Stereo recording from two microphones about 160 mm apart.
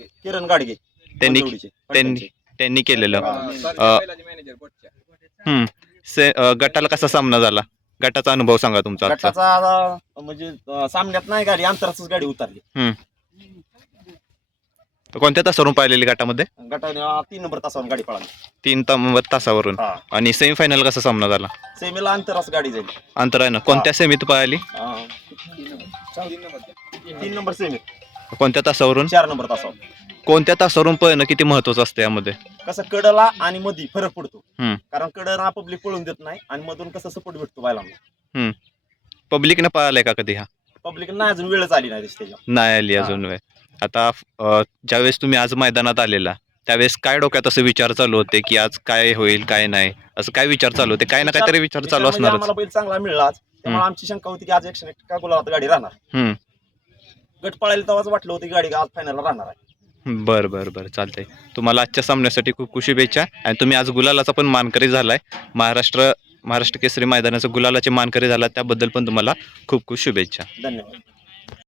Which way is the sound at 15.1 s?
5° right (ahead or behind).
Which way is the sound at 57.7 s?
20° right (ahead or behind).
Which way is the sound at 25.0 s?
50° right (ahead or behind).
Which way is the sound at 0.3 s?
15° right (ahead or behind).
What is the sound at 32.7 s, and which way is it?
Speech, 20° right (ahead or behind).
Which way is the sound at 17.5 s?
20° right (ahead or behind).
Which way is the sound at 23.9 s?
10° right (ahead or behind).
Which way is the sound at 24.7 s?
10° right (ahead or behind).